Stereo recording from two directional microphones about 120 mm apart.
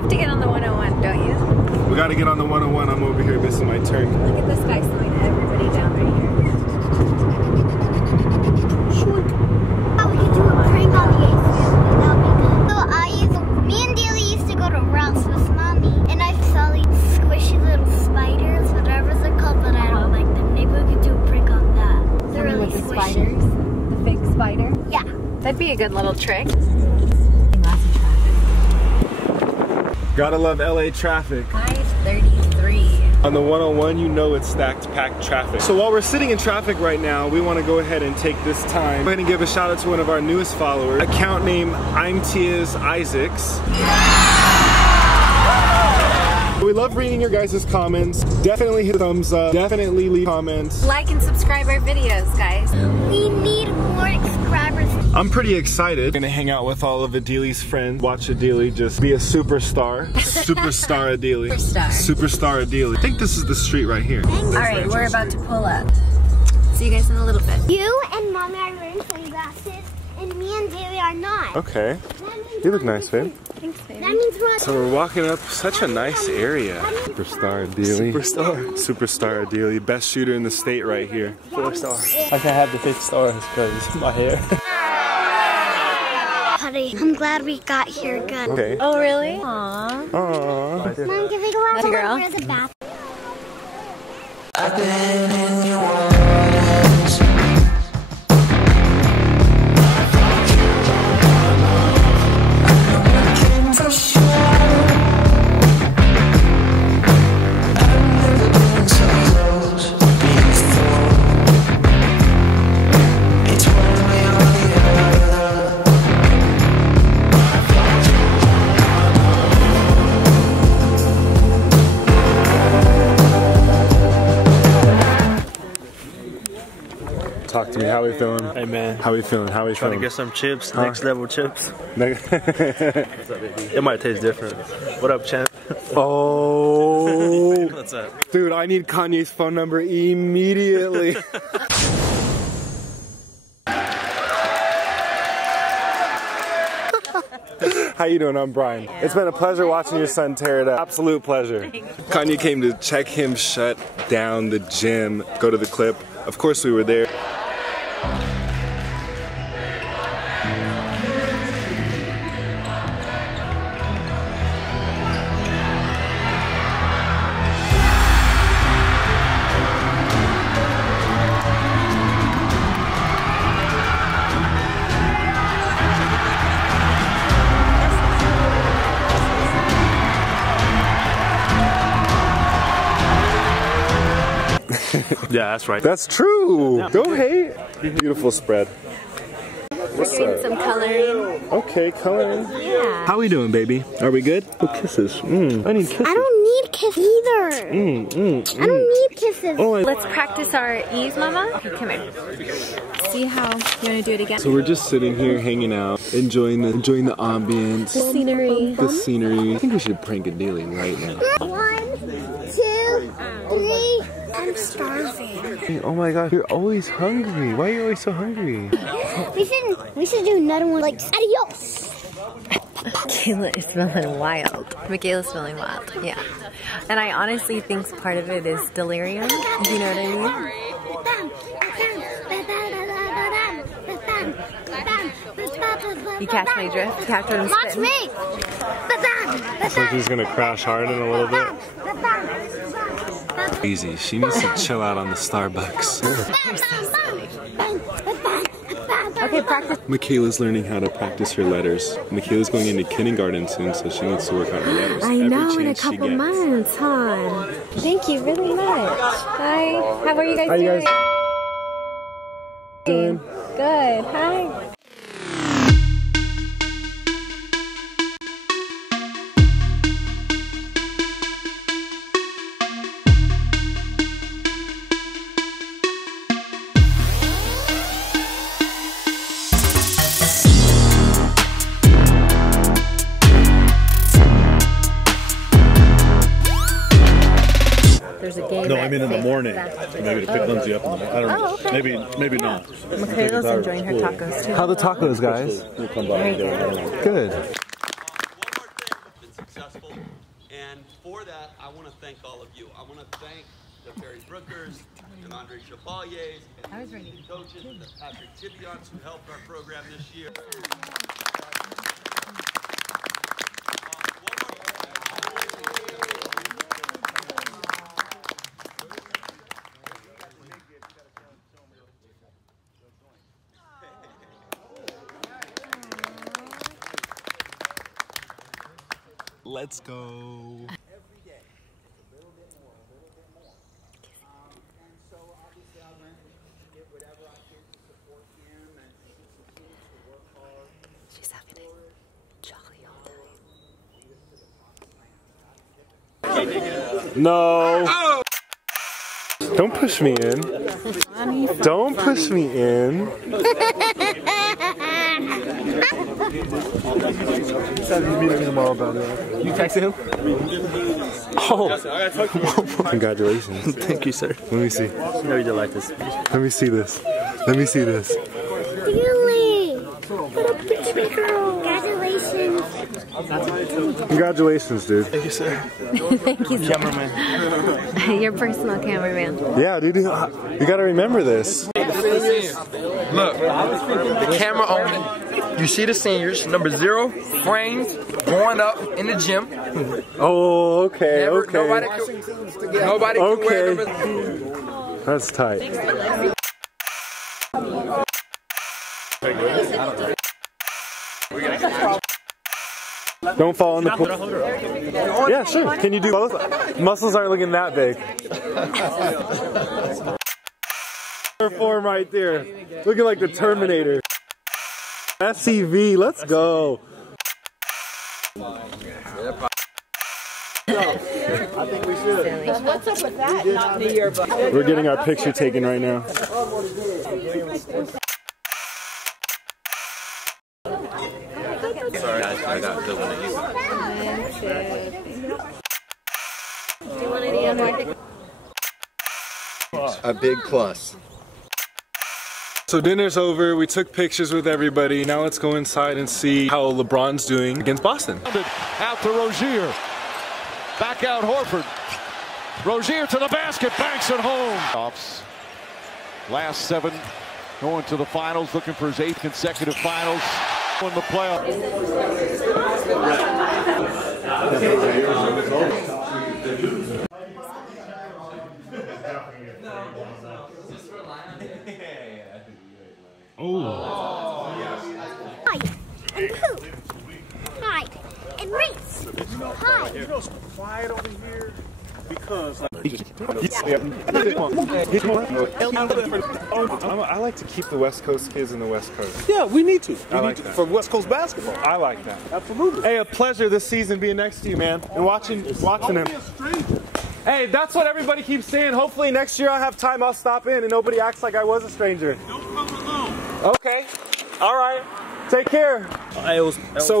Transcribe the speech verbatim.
To get on the one oh one, don't you? We gotta get on the one oh one. I'm over here missing my turn. Look at this guy slowing everybody down right here. Sure. Oh, we could do a prank on the Ace family. That would be good. So I used, me and Daly used to go to Ralph's with Mommy, and I saw these squishy little spiders, whatever they're called, but I don't like them. Maybe we could do a prank on that. They're really with the squishy. Spiders? The fake spider? Yeah. That'd be a good little trick. Gotta love L A traffic. five thirty-three. On the one oh one, you know it's stacked, packed traffic. So while we're sitting in traffic right now, we want to go ahead and take this time. Go ahead and give a shout out to one of our newest followers. Account name I'm Tia's Isaacs. We love reading your guys' comments. Definitely hit a thumbs up. Definitely leave comments. Like and subscribe our videos, guys. We need more subscribers. I'm pretty excited. I'm gonna hang out with all of Adeli's friends. Watch Adeli just be a superstar. Superstar Adeli. Superstar. Superstar Adeli. I think this is the street right here. All right, we're about to pull up. See you guys in a little bit. You and Mommy are wearing sunglasses, and me and Daly are not. Okay. You look nice, babe. Thanks, baby. That means we're so we're walking up such a nice area. Superstar Adeli. Superstar. Superstar Adeli. Best shooter in the state right here. Four stars. I can't have the fifth stars because my hair. Honey, I'm glad we got here good. Okay. Oh, really? Aww. Aww. Mom, can we go out and where's the bathroom? I've been in your waters. Talk to me. How we feeling? Hey man. How we feeling? How we Trying feeling? Trying to get some chips. Huh? Next level chips. It might taste different. What up, champ? Oh. What's up? Dude, I need Kanye's phone number immediately. How you doing? I'm Brian. Yeah. It's been a pleasure watching your son tear it up. Absolute pleasure. Kanye came to check him shut down the gym. Go to the clip. Of course we were there. Yeah, that's right. That's true. Yeah. Go hate. Beautiful spread. We're doing some coloring. Okay, coloring. Yeah. How we doing, baby? Are we good? Oh, kisses. Mm, I need kisses. I don't need kisses either. Mm, mm, mm. I don't need kisses. Oh, I Let's practice our Eve, Mama. Okay, come here. See how you want to do it again? So we're just sitting here hanging out, enjoying the enjoying the ambience, the scenery. The scenery. I think we should prank Adeli right now. One, two, three. I'm starving. Oh my gosh, you're always hungry. Why are you always so hungry? We should we should do another one like adios. Michaela is smelling wild. Michaela's smelling wild, yeah. And I honestly think part of it is delirium. Do you know what I mean? You catch my drift? You catch what I'm spitting? Watch me! Looks like he's gonna crash hard in a little bit. Easy. She needs to chill out on the Starbucks. Okay, practice. Michaela's learning how to practice her letters. Michaela's going into kindergarten soon, so she needs to work on her letters. I know, in a couple months, huh? Thank you really much. Hi. How are you guys Hi, doing? You guys Good. Good. Hi. There's a game. No, I mean in the morning. Maybe to pick oh. Lindsay up in the morning. I don't know. Oh, okay. Maybe, maybe yeah. not. Michaela's enjoying her tacos too. How are the tacos, guys? We'll come by and go. Good. Uh, one more thing that's been successful, and for that, I want to thank all of you. I want to thank the Perry Brookers, and Andre Chevaliers, and the coaches, and the Patrick Tibions who helped our program this year. Let's go. Every day, just a little bit more, a little bit more. Um, and so obviously I learned to get whatever I can to support him and to continue to work hard. She's having it jolly all day. No. Oh. Don't push me in. Funny, funny, Don't funny. push me in. He's meeting me tomorrow about it. You texted him? Oh! Congratulations. Thank you, sir. Let me see. No, you don't like this. Let me see this. Let me see this. Really? What a pretty girl. Congratulations. Congratulations, dude. Thank you, sir. Thank you, sir. Cameraman. Your personal cameraman. Yeah, dude. You gotta remember this. Look, the camera owner. You see the seniors, number zero, frames, going up in the gym. Oh, okay, Never, okay. Nobody can, nobody can okay. wear number. That's tight. Don't fall in the pool. Yeah, sure. Can you do both? Muscles aren't looking that big. Form right there. Looking like the Terminator. S C V, let's go. I think we should. What's up with that? Not the yearbook. We're getting our picture taken right now. Sorry, I got good one. Do you want any other? A big plus. So dinner's over, we took pictures with everybody. Now let's go inside and see how LeBron's doing against Boston. Out to Rozier. Back out Horford. Rozier to the basket, banks it home. Last seven going to the finals, looking for his eighth consecutive finals in the playoff. Oh. Hi, and poop. Hi, and race. Hi. You know, quiet over here because like, I like to keep the West Coast kids in the West Coast. Yeah, we need to. We I need like to. That. For West Coast basketball. I like that. Absolutely. Hey, a pleasure this season being next to you, man, and watching watching him. Hey, that's what everybody keeps saying. Hopefully next year I'll have time, I'll stop in and nobody acts like I was a stranger. Don't come alone. Okay. All right. Take care. I was, I was so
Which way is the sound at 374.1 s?
20° right (ahead or behind).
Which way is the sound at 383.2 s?
10° left (ahead or behind).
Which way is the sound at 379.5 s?
30° left (ahead or behind).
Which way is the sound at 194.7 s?
Centre (ahead or behind).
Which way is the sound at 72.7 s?
10° left (ahead or behind).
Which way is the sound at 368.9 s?
15° right (ahead or behind).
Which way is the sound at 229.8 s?
25° left (ahead or behind).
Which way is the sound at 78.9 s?
20° right (ahead or behind).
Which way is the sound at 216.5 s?
40° left (ahead or behind).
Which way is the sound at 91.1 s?
35° right (ahead or behind).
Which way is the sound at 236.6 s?
10° left (ahead or behind).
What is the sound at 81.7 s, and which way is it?
A child's voice, centre (ahead or behind).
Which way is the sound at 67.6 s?
10° right (ahead or behind).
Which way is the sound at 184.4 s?
Centre (ahead or behind).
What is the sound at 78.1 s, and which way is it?
A child's voice, 5° left (ahead or behind).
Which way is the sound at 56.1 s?
25° right (ahead or behind).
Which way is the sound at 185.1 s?
15° left (ahead or behind).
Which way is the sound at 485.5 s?
20° right (ahead or behind).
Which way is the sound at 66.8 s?
5° left (ahead or behind).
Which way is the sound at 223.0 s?
20° left (ahead or behind).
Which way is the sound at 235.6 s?
15° right (ahead or behind).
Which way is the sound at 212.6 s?
25° left (ahead or behind).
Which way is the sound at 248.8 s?
15° right (ahead or behind).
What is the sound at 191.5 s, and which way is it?
Speech, 35° left (ahead or behind).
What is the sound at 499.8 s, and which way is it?
Speech, 30° right (ahead or behind).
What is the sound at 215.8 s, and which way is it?
A woman's voice, 15° left (ahead or behind).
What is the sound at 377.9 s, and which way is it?
A woman's voice, 5° right (ahead or behind).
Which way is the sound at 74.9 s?
5° left (ahead or behind).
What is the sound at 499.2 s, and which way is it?
Speech, 20° right (ahead or behind).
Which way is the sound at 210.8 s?
35° right (ahead or behind).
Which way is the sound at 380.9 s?
10° left (ahead or behind).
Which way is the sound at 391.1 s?
10° left (ahead or behind).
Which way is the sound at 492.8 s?
35° right (ahead or behind).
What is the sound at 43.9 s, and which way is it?
Music, centre (ahead or behind).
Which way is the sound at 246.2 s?
30° right (ahead or behind).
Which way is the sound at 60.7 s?
Centre (ahead or behind).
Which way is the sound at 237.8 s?
10° right (ahead or behind).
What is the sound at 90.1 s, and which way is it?
Speech, 25° right (ahead or behind).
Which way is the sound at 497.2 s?
30° right (ahead or behind).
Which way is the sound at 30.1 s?
Centre (ahead or behind).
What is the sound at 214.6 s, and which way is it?
A woman's voice, 30° right (ahead or behind).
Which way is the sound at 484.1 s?
30° right (ahead or behind).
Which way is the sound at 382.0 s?
20° right (ahead or behind).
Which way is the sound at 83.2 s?
40° left (ahead or behind).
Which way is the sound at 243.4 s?
Centre (ahead or behind).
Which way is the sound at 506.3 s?
10° right (ahead or behind).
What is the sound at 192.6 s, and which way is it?
Speech, 20° right (ahead or behind).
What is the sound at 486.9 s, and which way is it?
Speech, 45° right (ahead or behind).